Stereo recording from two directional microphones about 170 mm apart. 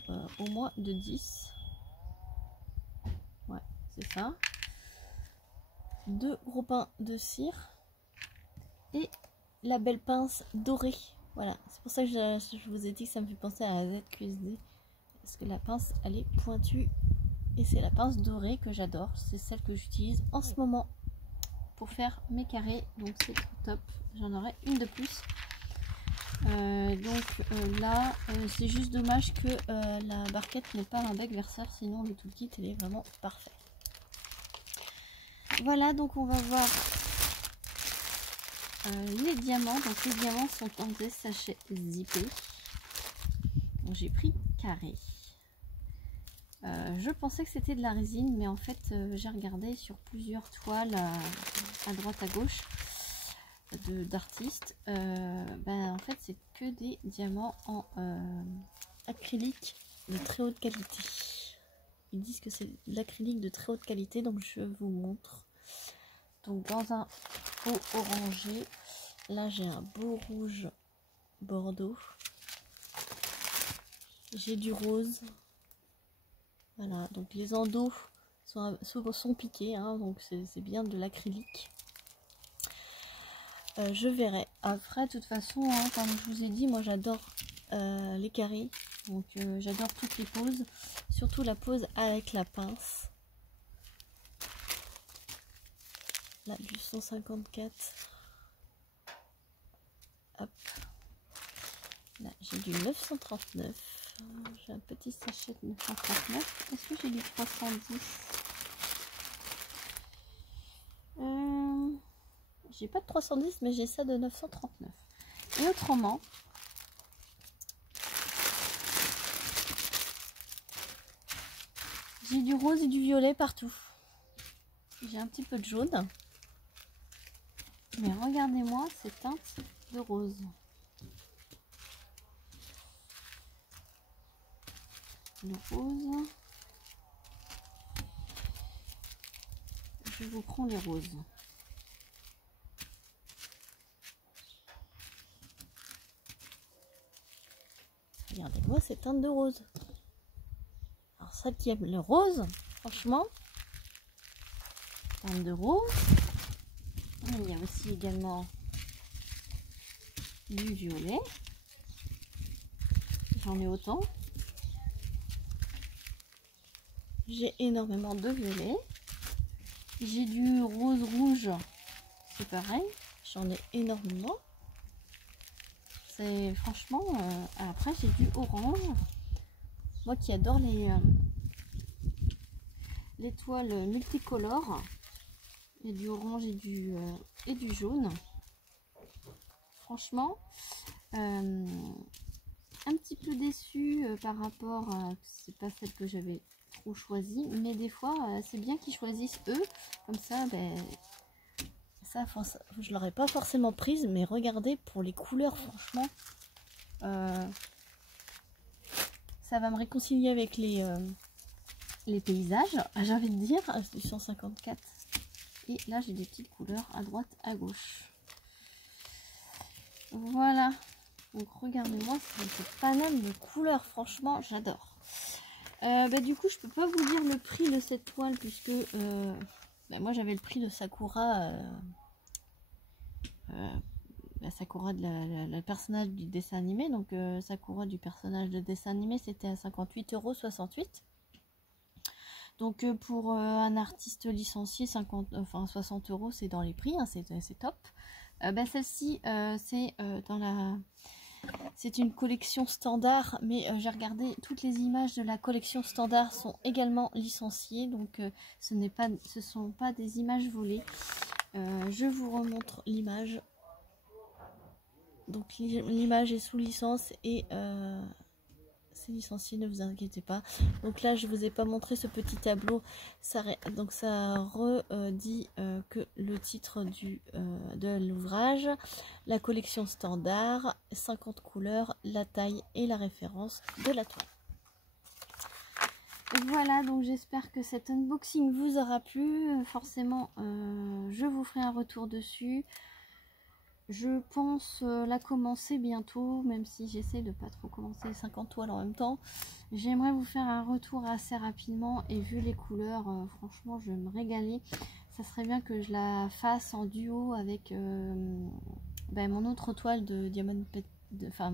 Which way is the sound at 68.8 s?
25° left (ahead or behind).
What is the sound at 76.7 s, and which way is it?
Speech, 35° left (ahead or behind).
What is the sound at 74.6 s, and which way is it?
Speech, 35° left (ahead or behind).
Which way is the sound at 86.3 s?
30° left (ahead or behind).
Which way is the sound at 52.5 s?
30° left (ahead or behind).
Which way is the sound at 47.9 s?
30° left (ahead or behind).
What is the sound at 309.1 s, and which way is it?
Speech, 25° left (ahead or behind).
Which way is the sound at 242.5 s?
30° left (ahead or behind).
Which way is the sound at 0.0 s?
35° left (ahead or behind).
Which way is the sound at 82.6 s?
30° left (ahead or behind).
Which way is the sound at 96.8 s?
40° left (ahead or behind).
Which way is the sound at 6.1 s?
30° left (ahead or behind).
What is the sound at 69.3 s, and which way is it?
Speech, 30° left (ahead or behind).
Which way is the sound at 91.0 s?
35° left (ahead or behind).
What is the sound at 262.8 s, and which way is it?
Speech, 35° left (ahead or behind).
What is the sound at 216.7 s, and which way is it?
Speech, 10° left (ahead or behind).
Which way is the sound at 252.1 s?
35° left (ahead or behind).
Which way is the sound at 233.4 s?
30° left (ahead or behind).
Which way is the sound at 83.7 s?
35° left (ahead or behind).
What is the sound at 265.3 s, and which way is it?
Speech, 40° left (ahead or behind).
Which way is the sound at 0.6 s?
35° left (ahead or behind).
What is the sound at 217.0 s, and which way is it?
Speech, 25° left (ahead or behind).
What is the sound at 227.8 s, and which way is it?
A woman's voice, 30° left (ahead or behind).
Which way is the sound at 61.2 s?
35° left (ahead or behind).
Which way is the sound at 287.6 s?
25° left (ahead or behind).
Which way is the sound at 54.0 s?
30° left (ahead or behind).